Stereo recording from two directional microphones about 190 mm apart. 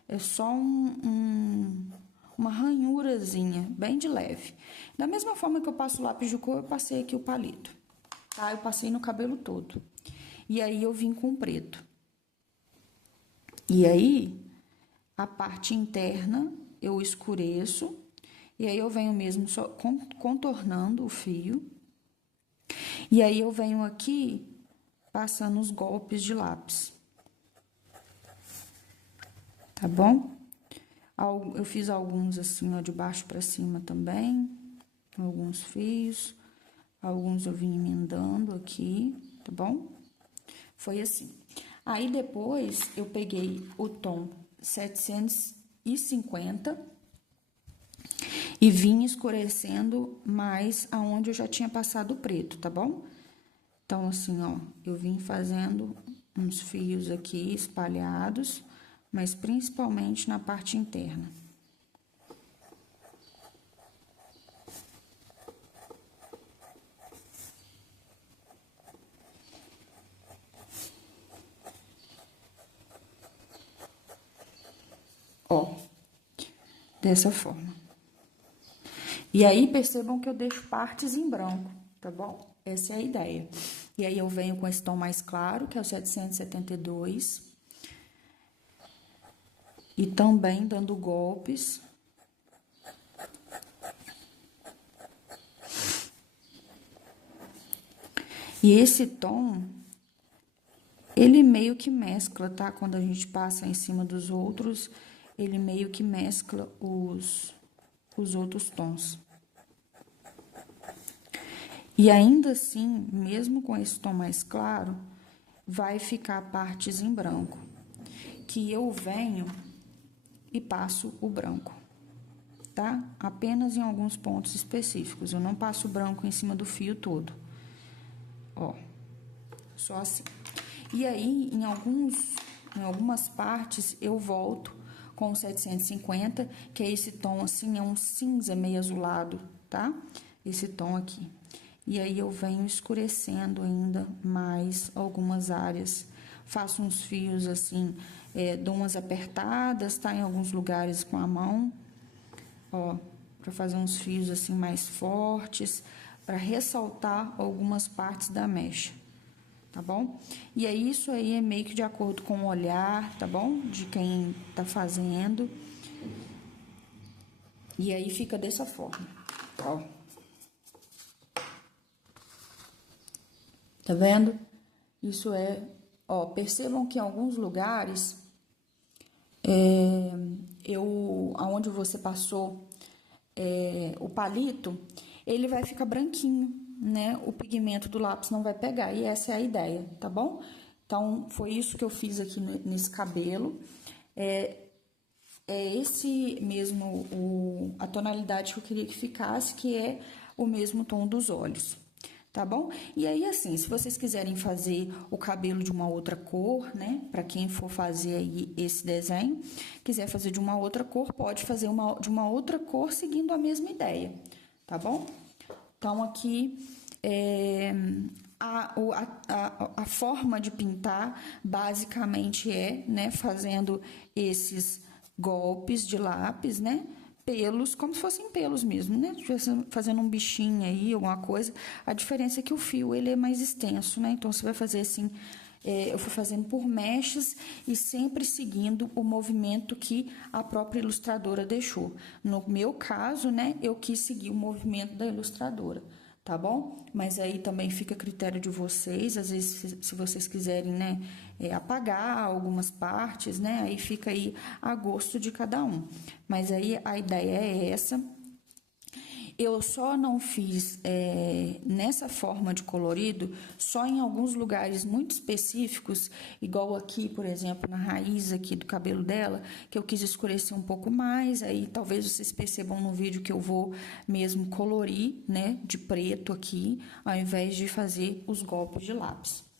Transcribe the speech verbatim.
É só um, um, uma ranhurazinha, bem de leve. Da mesma forma que eu passo o lápis de cor, eu passei aqui o palito, tá? Eu passei no cabelo todo. E aí, eu vim com preto. E aí, a parte interna, eu escureço. E aí, eu venho mesmo só contornando o fio. E aí, eu venho aqui, passando os golpes de lápis. Tá bom? Eu fiz alguns assim, ó, de baixo pra cima também. Alguns fios. Alguns eu vim emendando aqui, tá bom? Foi assim. Aí, depois, eu peguei o tom setecentos e cinquenta e vim escurecendo mais aonde eu já tinha passado o preto, tá bom? Então, assim, ó, eu vim fazendo uns fios aqui espalhados, mas principalmente na parte interna. Ó, dessa forma. E aí, percebam que eu deixo partes em branco, tá bom? Essa é a ideia. E aí, eu venho com esse tom mais claro, que é o setecentos e setenta e dois. E também dando golpes. E esse tom, ele meio que mescla, tá? Quando a gente passa em cima dos outros, ele meio que mescla os, os outros tons. E ainda assim, mesmo com esse tom mais claro, vai ficar partes em branco, que eu venho e passo o branco, tá? Apenas em alguns pontos específicos, eu não passo o branco em cima do fio todo. Ó, só assim. E aí, em alguns, em algumas partes, eu volto com o setecentos e cinquenta, que é esse tom assim, é um cinza meio azulado, tá? Esse tom aqui. E aí, eu venho escurecendo ainda mais algumas áreas. Faço uns fios assim, é, dou umas apertadas, tá? Em alguns lugares com a mão, ó, pra fazer uns fios assim mais fortes, pra ressaltar algumas partes da mecha, tá bom? E aí, isso aí é meio que de acordo com o olhar, tá bom? De quem tá fazendo. E aí, fica dessa forma, ó. Tá vendo? Isso é... Ó, percebam que em alguns lugares, é, eu, aonde você passou é, o palito, ele vai ficar branquinho, né? O pigmento do lápis não vai pegar, e essa é a ideia, tá bom? Então, foi isso que eu fiz aqui nesse cabelo. É, é esse mesmo, o, a tonalidade que eu queria que ficasse, que é o mesmo tom dos olhos. Tá bom? E aí, assim, se vocês quiserem fazer o cabelo de uma outra cor, né? Pra quem for fazer aí esse desenho, quiser fazer de uma outra cor, pode fazer uma, de uma outra cor seguindo a mesma ideia, tá bom? Então, aqui, é, a, a, a, a forma de pintar, basicamente, é, né? Fazendo esses golpes de lápis, né? Pelos, como se fossem pelos mesmo, né? Fazendo um bichinho aí, alguma coisa. A diferença é que o fio, ele é mais extenso, né? Então, você vai fazer assim, é, eu fui fazendo por mechas e sempre seguindo o movimento que a própria ilustradora deixou. No meu caso, né, eu quis seguir o movimento da ilustradora, tá bom? Mas aí também fica a critério de vocês, às vezes, se vocês quiserem, né, é, apagar algumas partes, né, aí fica aí a gosto de cada um. Mas aí a ideia é essa. Eu só não fiz é, nessa forma de colorido, só em alguns lugares muito específicos, igual aqui, por exemplo, na raiz aqui do cabelo dela, que eu quis escurecer um pouco mais, aí talvez vocês percebam no vídeo que eu vou mesmo colorir, né, de preto aqui, ao invés de fazer os golpes de lápis.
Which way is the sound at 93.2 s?
10° left (ahead or behind).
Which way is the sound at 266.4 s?
35° left (ahead or behind).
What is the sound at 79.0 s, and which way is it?
A woman's voice, 40° left (ahead or behind).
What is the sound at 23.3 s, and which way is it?
Speech, 50° left (ahead or behind).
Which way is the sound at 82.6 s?
25° left (ahead or behind).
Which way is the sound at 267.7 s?
55° left (ahead or behind).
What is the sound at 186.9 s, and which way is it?
A woman's voice, 45° left (ahead or behind).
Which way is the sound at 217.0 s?
50° left (ahead or behind).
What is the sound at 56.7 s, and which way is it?
A woman's voice, 45° left (ahead or behind).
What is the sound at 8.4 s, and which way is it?
Speech, 25° left (ahead or behind).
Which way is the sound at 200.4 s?
45° left (ahead or behind).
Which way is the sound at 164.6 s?
50° left (ahead or behind).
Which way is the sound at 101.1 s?
45° left (ahead or behind).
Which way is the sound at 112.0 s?
45° left (ahead or behind).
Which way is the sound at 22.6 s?
45° left (ahead or behind).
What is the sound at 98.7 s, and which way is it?
A woman's voice, 45° left (ahead or behind).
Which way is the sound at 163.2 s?
45° left (ahead or behind).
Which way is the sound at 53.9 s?
50° left (ahead or behind).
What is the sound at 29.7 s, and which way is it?
A woman's voice, 45° left (ahead or behind).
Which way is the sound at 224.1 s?
50° left (ahead or behind).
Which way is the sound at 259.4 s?
50° left (ahead or behind).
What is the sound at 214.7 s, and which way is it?
Speech, 35° left (ahead or behind).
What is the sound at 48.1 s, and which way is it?
A woman's voice, 45° left (ahead or behind).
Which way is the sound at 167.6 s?
45° left (ahead or behind).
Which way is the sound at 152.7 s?
50° left (ahead or behind).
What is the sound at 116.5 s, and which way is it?
A woman's voice, 45° left (ahead or behind).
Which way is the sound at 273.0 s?
60° left (ahead or behind).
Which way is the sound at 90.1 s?
45° left (ahead or behind).